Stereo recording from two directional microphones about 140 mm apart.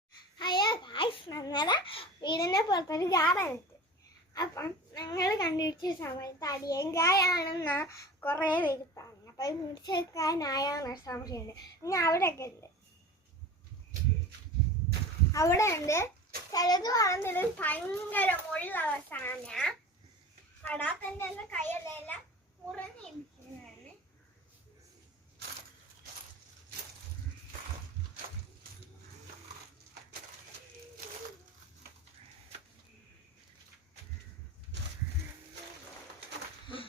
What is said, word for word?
Hello guys, ഞങ്ങളുടെ വീടിൻ്റെ പുറത്തൊരു ഗാർഡനിട്ട്. അപ്പം ഞങ്ങൾ കണ്ടുപിടിച്ച സമയത്ത് അടിയങ്കായാണെന്നാ കുറേ പേര് പറഞ്ഞു. അപ്പം അത് മുറിച്ചെടുക്കാനായാന്ന് സംശയമുണ്ട്. പിന്നെ അവിടെയൊക്കെ ഉണ്ട്, അവിടെ ഉണ്ട് ചിലത് വളർന്നിട്ട് ഭയങ്കര മുള്ളുള്ള സാധന. കടാത്തൻ്റെ എല്ലാം കൈയല്ല മുറിഞ്ഞിരിക്കുന്നതാണ്.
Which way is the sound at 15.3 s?
20° left (ahead or behind).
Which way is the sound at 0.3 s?
35° left (ahead or behind).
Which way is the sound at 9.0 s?
25° left (ahead or behind).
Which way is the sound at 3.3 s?
20° left (ahead or behind).